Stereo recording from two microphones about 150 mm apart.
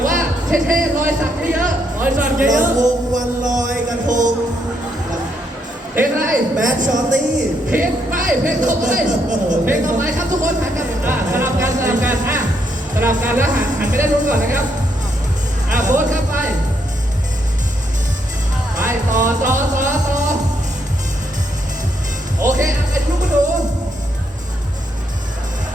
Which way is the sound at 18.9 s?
60° right (ahead or behind).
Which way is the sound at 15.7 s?
60° right (ahead or behind).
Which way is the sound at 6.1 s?
60° right (ahead or behind).